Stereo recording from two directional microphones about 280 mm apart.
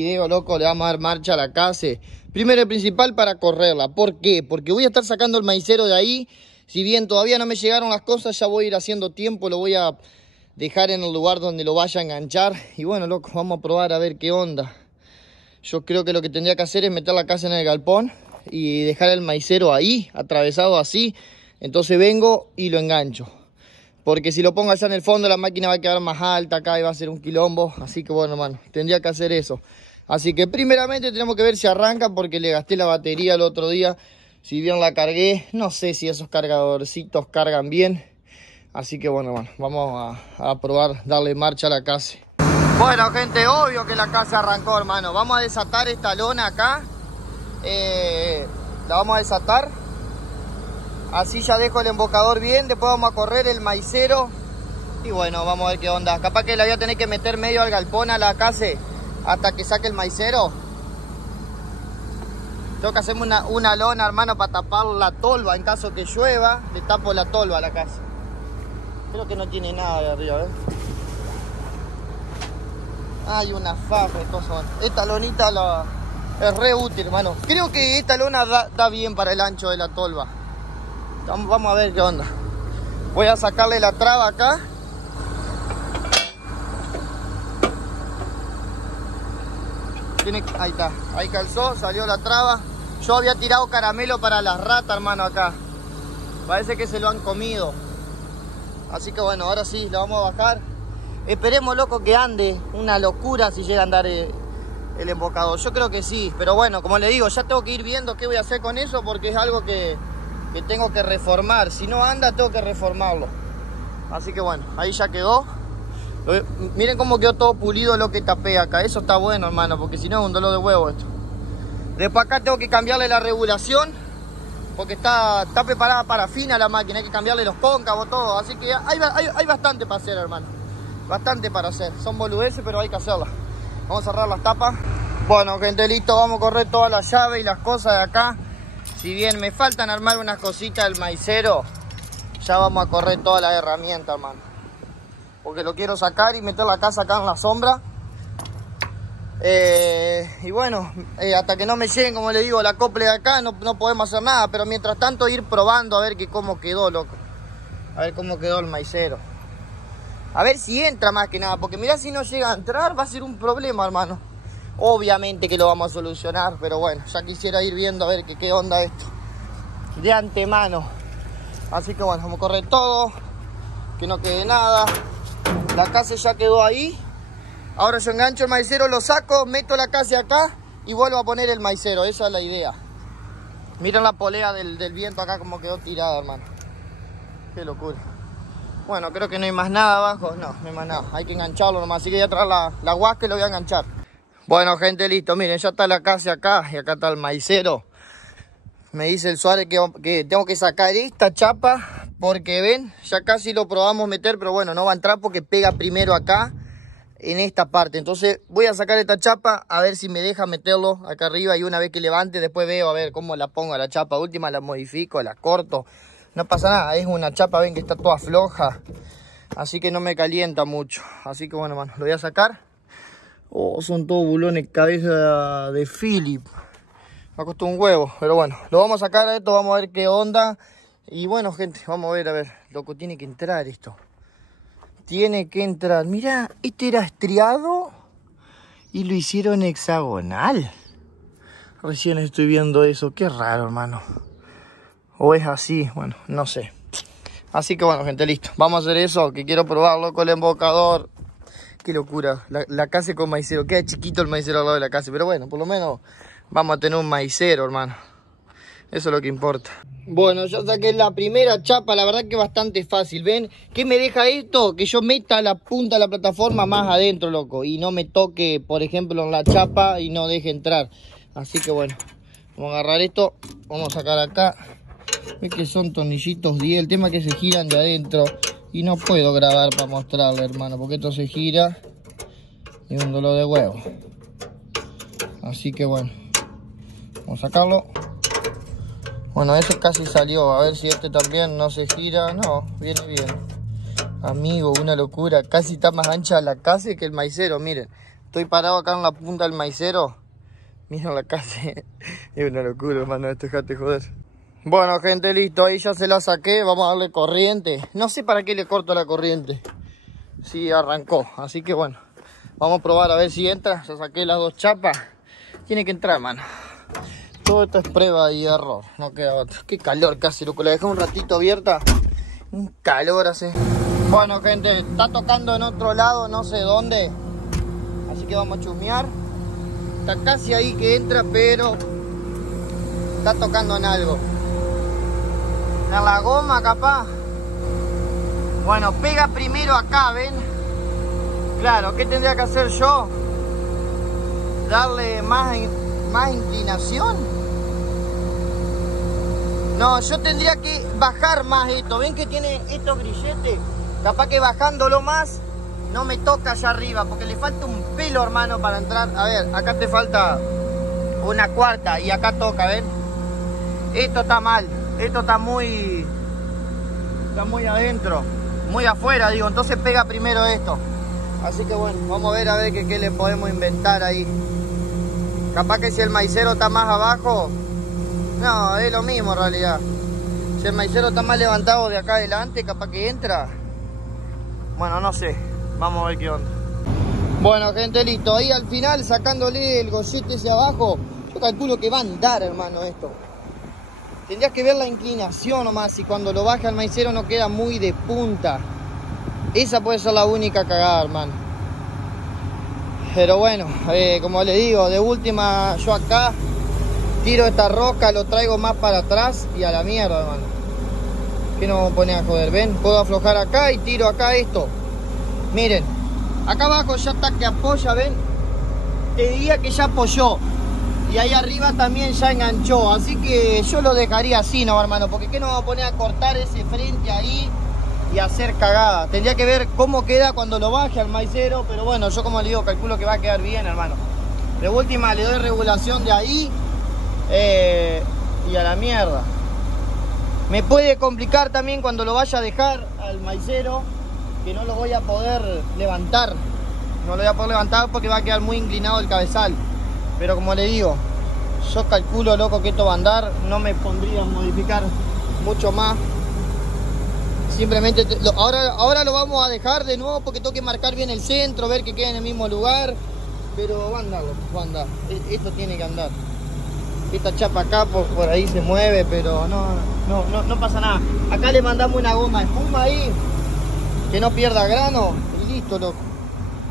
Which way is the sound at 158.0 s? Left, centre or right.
Centre.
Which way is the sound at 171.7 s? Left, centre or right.
Centre.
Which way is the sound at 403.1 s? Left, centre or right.
Centre.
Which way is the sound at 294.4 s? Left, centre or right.
Centre.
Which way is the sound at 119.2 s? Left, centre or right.
Right.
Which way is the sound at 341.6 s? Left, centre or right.
Centre.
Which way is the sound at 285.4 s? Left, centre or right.
Centre.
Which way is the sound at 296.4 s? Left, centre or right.
Centre.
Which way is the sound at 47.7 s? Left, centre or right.
Centre.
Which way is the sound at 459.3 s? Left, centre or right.
Centre.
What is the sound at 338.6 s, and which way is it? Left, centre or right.
A man's voice, centre.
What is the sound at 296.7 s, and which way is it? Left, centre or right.
Speech, centre.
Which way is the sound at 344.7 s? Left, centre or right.
Centre.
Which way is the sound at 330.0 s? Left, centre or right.
Right.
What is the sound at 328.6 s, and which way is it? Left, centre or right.
Speech, centre.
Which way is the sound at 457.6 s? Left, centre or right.
Centre.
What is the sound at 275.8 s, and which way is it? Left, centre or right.
A man's voice, right.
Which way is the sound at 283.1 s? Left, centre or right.
Centre.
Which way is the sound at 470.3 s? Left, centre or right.
Centre.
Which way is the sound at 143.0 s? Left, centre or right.
Centre.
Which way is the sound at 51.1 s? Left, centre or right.
Centre.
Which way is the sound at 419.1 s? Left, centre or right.
Centre.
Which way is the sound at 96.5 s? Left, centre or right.
Centre.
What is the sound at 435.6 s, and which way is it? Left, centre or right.
Speech, centre.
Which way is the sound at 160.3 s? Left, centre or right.
Centre.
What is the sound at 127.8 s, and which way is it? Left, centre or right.
Speech, centre.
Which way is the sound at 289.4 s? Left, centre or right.
Centre.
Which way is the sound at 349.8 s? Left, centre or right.
Centre.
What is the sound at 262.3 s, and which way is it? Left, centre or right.
Speech, centre.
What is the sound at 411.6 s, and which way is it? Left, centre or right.
Speech, centre.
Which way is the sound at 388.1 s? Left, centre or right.
Centre.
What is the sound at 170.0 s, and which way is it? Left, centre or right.
Speech, centre.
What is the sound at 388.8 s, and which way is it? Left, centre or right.
Speech, right.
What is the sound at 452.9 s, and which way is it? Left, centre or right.
A man's voice, centre.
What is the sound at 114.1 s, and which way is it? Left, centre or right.
A man's voice, centre.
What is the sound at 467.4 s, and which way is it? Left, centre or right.
A man's voice, centre.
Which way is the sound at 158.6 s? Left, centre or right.
Centre.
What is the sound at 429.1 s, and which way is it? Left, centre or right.
Speech, centre.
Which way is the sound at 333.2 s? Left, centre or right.
Centre.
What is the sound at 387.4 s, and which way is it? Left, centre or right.
Speech, centre.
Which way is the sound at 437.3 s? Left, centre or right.
Centre.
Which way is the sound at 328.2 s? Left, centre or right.
Right.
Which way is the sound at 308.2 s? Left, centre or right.
Centre.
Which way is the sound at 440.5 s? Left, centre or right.
Centre.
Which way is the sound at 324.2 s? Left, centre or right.
Right.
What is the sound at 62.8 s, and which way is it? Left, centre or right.
Speech, centre.